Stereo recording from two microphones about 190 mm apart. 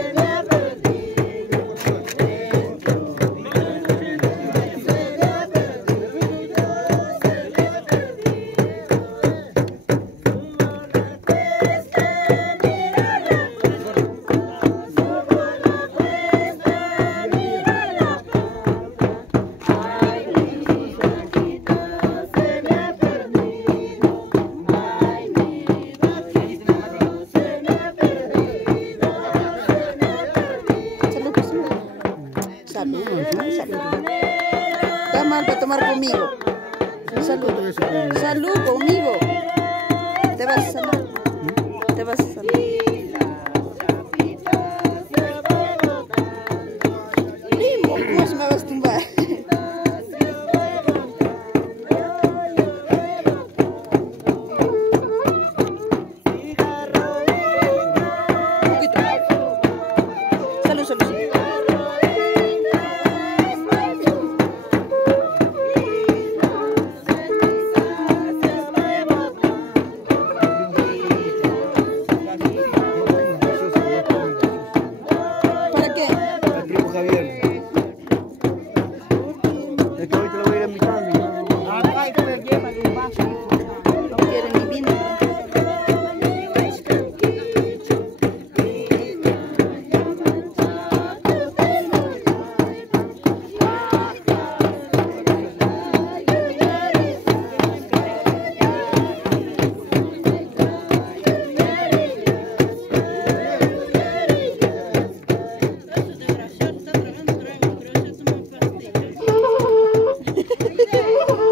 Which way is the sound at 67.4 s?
30° right (ahead or behind).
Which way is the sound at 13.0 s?
50° right (ahead or behind).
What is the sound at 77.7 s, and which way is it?
Music, 20° right (ahead or behind).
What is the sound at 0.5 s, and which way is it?
Music, 40° right (ahead or behind).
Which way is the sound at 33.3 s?
20° right (ahead or behind).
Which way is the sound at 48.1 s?
30° right (ahead or behind).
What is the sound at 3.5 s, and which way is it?
Music, 70° right (ahead or behind).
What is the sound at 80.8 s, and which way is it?
Chopping, 20° right (ahead or behind).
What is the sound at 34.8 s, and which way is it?
Music, 20° right (ahead or behind).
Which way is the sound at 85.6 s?
40° right (ahead or behind).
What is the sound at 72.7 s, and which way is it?
Music, 30° right (ahead or behind).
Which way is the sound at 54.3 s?
40° right (ahead or behind).